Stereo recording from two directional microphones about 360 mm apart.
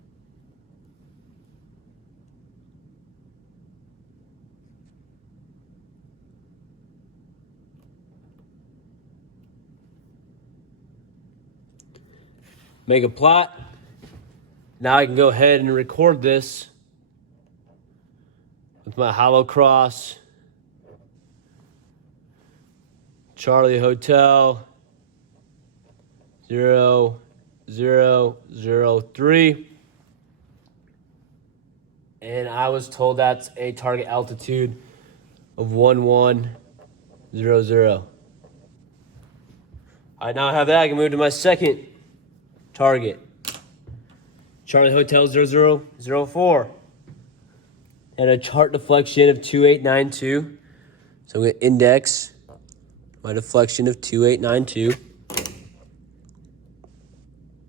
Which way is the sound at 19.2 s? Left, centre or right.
Centre.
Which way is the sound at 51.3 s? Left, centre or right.
Centre.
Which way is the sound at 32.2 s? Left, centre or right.
Centre.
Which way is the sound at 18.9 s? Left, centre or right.
Centre.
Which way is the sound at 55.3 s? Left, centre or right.
Centre.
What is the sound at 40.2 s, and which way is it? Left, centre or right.
A man's voice, centre.